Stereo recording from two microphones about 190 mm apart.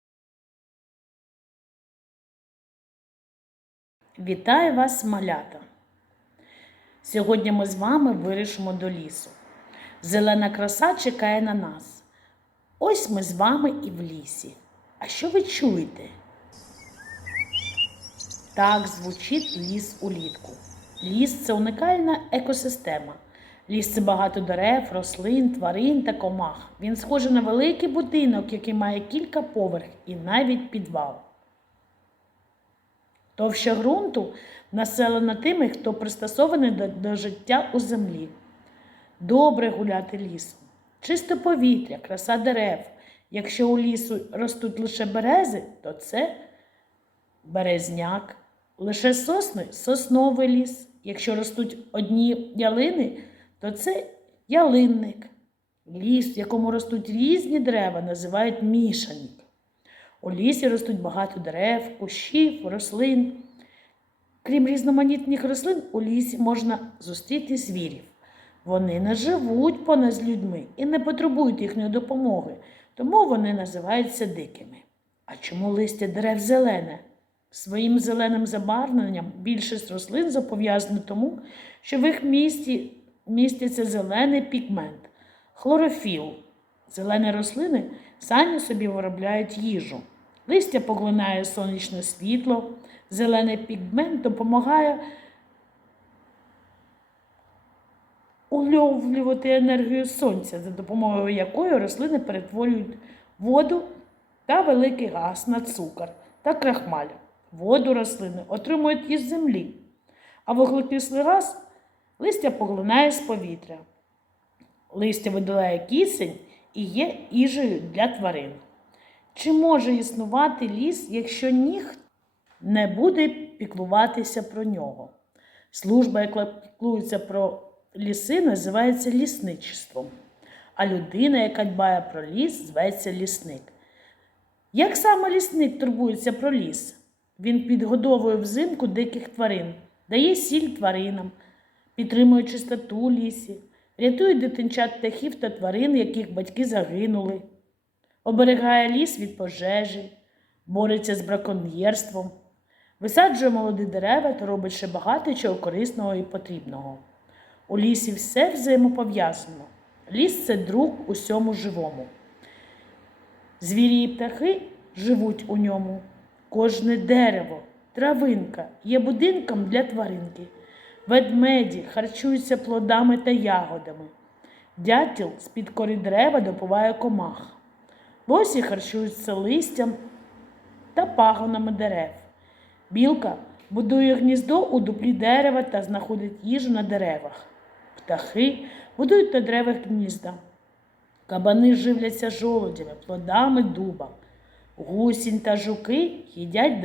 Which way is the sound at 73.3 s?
55° right (ahead or behind).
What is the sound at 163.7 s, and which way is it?
A woman's voice, 5° left (ahead or behind).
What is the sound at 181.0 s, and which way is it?
A man's voice, 10° left (ahead or behind).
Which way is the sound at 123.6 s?
10° left (ahead or behind).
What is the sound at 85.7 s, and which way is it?
A woman's voice, 55° right (ahead or behind).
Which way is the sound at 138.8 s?
10° left (ahead or behind).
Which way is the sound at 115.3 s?
50° right (ahead or behind).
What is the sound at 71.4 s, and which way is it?
Speech, 60° right (ahead or behind).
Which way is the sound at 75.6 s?
5° left (ahead or behind).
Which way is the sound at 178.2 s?
10° left (ahead or behind).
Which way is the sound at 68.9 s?
5° left (ahead or behind).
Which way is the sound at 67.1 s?
60° right (ahead or behind).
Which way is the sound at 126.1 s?
15° left (ahead or behind).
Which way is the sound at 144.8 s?
10° left (ahead or behind).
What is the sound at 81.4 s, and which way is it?
Speech, 60° right (ahead or behind).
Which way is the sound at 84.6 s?
5° left (ahead or behind).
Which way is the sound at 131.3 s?
10° left (ahead or behind).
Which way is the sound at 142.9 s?
10° left (ahead or behind).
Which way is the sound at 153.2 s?
10° left (ahead or behind).